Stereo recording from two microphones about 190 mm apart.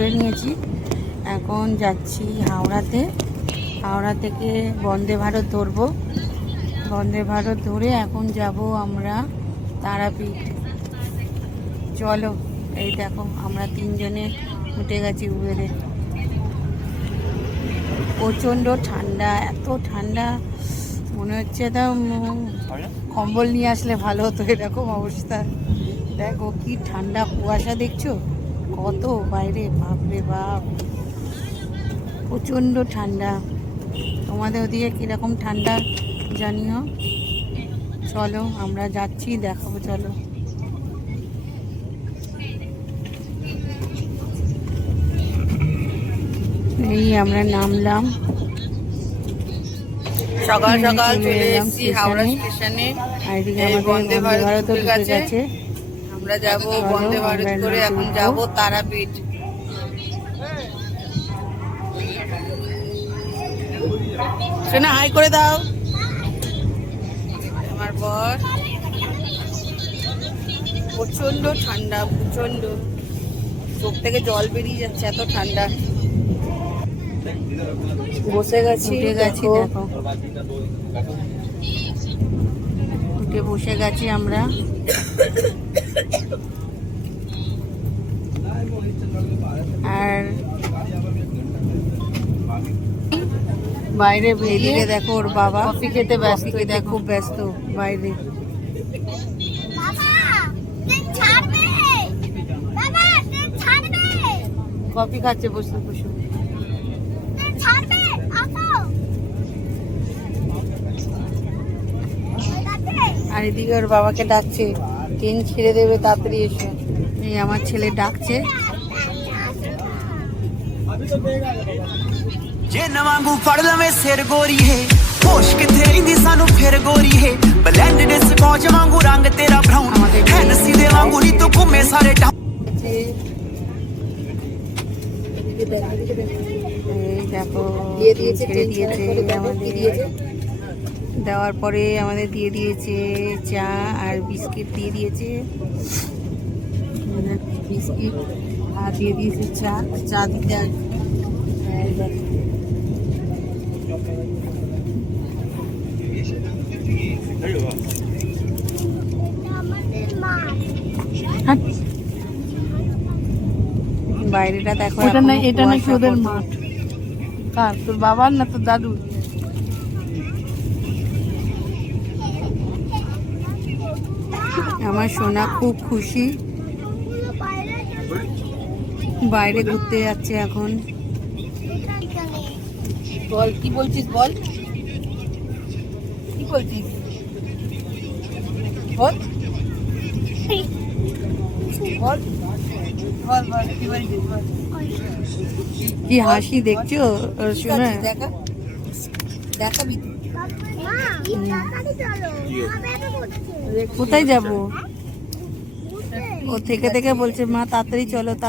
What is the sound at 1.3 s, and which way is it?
Speech, centre (ahead or behind).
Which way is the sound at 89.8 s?
Centre (ahead or behind).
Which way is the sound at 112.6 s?
15° left (ahead or behind).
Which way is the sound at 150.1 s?
15° left (ahead or behind).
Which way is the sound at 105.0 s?
5° left (ahead or behind).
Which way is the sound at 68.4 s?
30° right (ahead or behind).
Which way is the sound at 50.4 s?
10° right (ahead or behind).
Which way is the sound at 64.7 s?
20° right (ahead or behind).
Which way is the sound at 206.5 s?
Centre (ahead or behind).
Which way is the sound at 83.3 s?
Centre (ahead or behind).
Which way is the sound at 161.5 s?
5° left (ahead or behind).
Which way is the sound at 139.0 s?
Centre (ahead or behind).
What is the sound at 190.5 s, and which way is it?
Speech, 5° right (ahead or behind).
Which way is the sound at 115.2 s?
25° right (ahead or behind).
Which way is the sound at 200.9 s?
Centre (ahead or behind).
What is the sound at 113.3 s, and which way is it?
Speech, 5° left (ahead or behind).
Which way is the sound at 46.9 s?
Centre (ahead or behind).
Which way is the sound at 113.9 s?
5° right (ahead or behind).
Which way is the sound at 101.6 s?
25° left (ahead or behind).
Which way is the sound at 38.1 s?
5° left (ahead or behind).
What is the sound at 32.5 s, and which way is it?
Speech, centre (ahead or behind).